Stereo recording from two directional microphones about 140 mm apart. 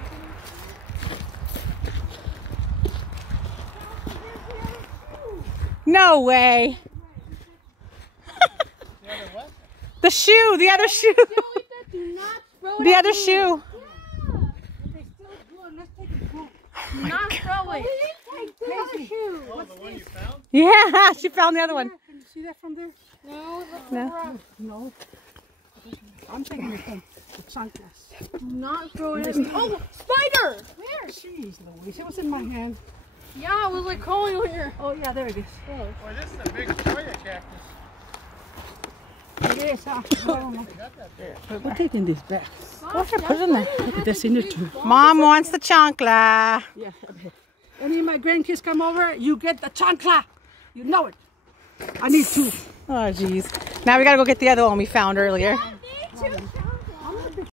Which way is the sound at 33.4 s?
5° right (ahead or behind).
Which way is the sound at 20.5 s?
15° right (ahead or behind).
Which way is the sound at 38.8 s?
50° left (ahead or behind).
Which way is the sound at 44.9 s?
5° right (ahead or behind).